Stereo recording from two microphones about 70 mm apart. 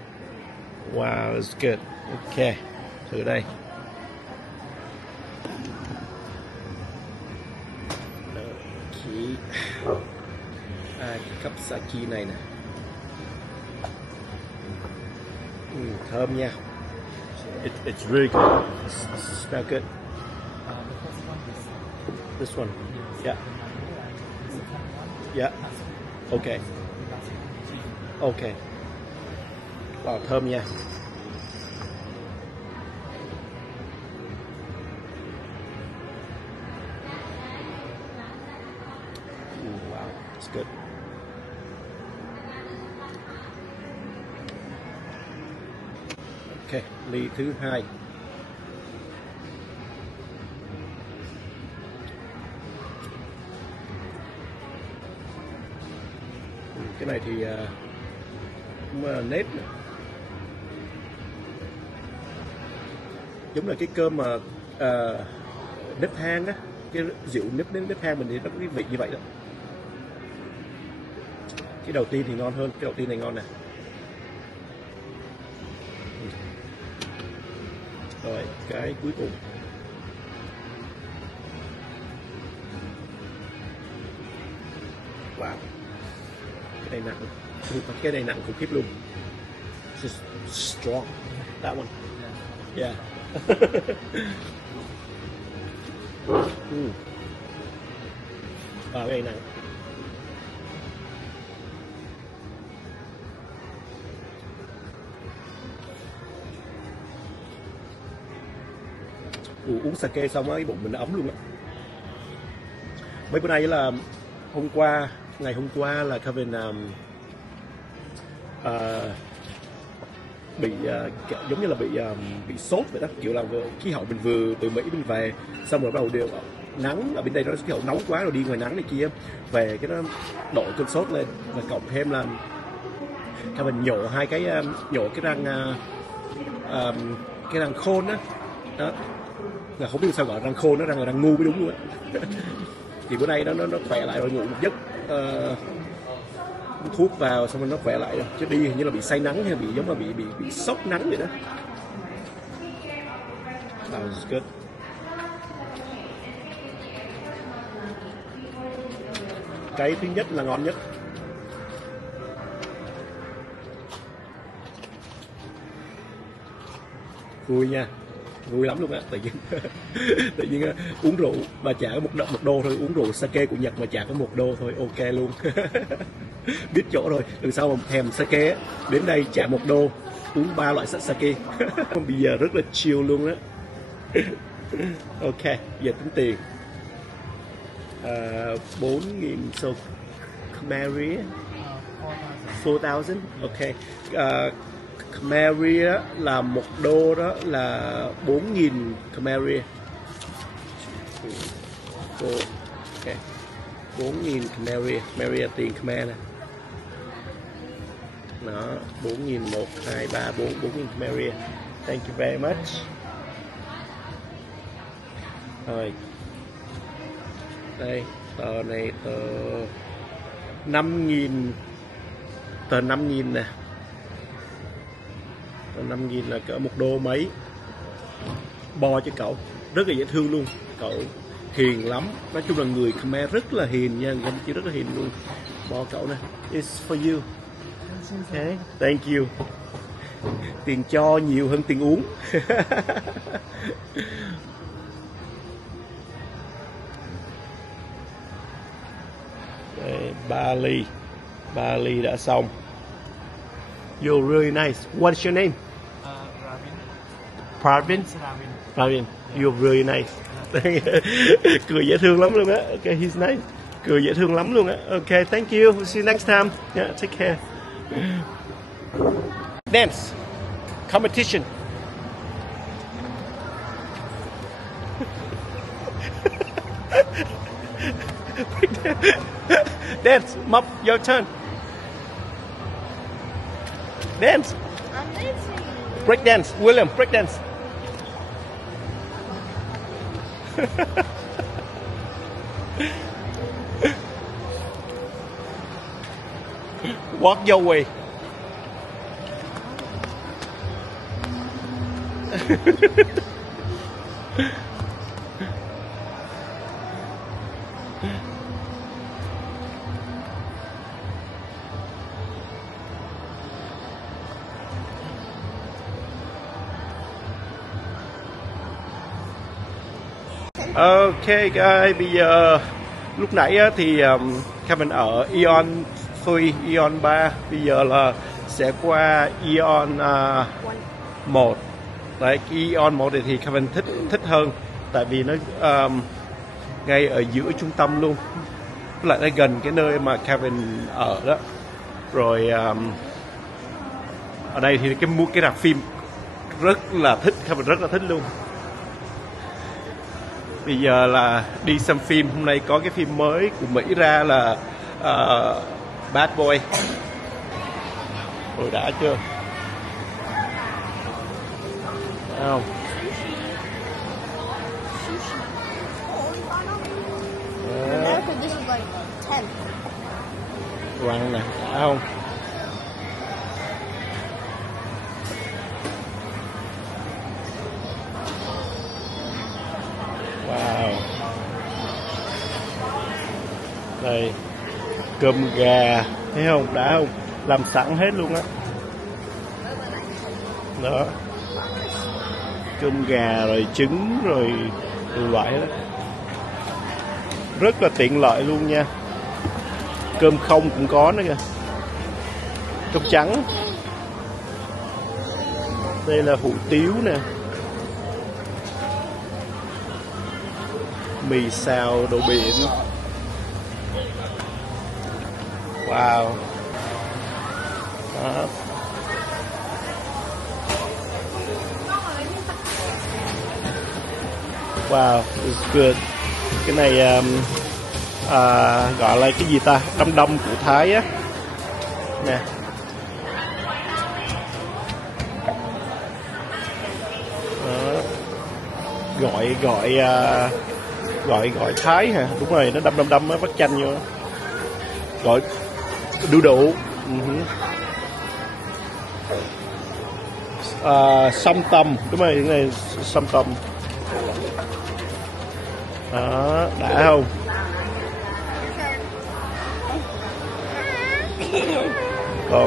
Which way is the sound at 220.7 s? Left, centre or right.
Centre.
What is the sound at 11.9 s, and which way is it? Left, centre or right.
Speech, centre.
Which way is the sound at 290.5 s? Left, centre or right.
Centre.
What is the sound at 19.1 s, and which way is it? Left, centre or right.
Speech, centre.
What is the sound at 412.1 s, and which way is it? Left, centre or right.
Speech, centre.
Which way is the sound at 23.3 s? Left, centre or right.
Centre.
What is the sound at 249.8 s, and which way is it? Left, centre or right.
Speech, centre.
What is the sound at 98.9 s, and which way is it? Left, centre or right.
Speech, centre.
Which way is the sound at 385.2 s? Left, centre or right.
Centre.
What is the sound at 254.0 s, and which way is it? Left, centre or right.
Speech, centre.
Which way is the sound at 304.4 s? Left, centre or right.
Centre.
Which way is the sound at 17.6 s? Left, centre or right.
Centre.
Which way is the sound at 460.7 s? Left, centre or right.
Centre.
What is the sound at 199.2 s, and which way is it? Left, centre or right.
Speech, centre.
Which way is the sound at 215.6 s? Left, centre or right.
Centre.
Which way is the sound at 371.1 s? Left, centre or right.
Centre.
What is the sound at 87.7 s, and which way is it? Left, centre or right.
Speech, centre.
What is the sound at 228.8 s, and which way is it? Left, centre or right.
Speech, centre.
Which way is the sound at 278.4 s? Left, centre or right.
Centre.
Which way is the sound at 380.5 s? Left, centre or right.
Centre.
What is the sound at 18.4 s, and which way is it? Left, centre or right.
Speech, left.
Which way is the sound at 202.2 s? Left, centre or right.
Centre.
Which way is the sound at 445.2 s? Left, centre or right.
Centre.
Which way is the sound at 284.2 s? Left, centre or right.
Centre.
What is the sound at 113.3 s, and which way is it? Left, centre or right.
A man's voice, centre.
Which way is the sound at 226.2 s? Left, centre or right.
Centre.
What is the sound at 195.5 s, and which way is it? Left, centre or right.
Speech, centre.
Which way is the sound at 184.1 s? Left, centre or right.
Centre.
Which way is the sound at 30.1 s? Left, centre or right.
Centre.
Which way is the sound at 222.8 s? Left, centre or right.
Centre.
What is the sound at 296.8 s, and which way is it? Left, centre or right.
A man's voice, centre.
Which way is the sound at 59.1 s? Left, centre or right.
Centre.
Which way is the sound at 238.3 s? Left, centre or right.
Centre.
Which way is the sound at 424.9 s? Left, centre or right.
Right.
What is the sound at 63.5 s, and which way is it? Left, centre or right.
A man's voice, centre.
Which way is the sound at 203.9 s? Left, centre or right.
Centre.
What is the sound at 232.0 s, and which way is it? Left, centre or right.
Speech, right.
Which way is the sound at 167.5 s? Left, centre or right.
Centre.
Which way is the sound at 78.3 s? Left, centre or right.
Centre.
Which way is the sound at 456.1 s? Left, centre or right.
Centre.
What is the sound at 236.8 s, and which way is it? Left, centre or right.
Speech, centre.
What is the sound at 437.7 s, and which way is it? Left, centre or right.
Vehicle, centre.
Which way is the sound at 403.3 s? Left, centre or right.
Right.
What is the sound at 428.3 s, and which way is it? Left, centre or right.
Speech, right.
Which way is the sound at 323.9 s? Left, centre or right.
Centre.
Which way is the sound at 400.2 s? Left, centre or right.
Centre.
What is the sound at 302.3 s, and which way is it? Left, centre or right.
Speech, centre.